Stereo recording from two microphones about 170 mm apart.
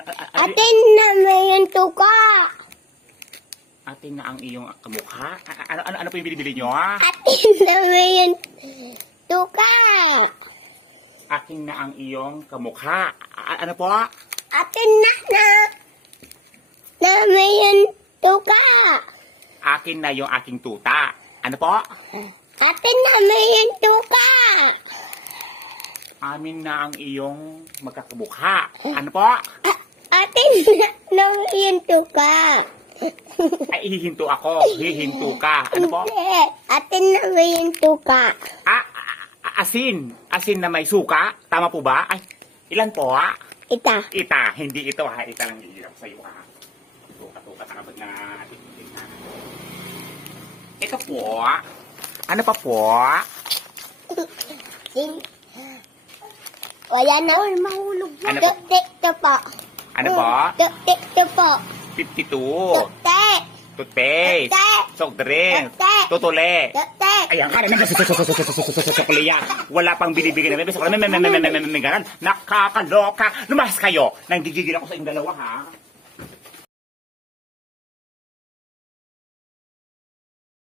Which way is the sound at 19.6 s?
10° right (ahead or behind).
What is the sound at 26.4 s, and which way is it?
Speech, 5° right (ahead or behind).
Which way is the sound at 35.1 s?
25° right (ahead or behind).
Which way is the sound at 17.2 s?
30° right (ahead or behind).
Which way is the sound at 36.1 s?
30° right (ahead or behind).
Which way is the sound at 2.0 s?
25° right (ahead or behind).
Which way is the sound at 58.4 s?
25° right (ahead or behind).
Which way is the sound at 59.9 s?
10° right (ahead or behind).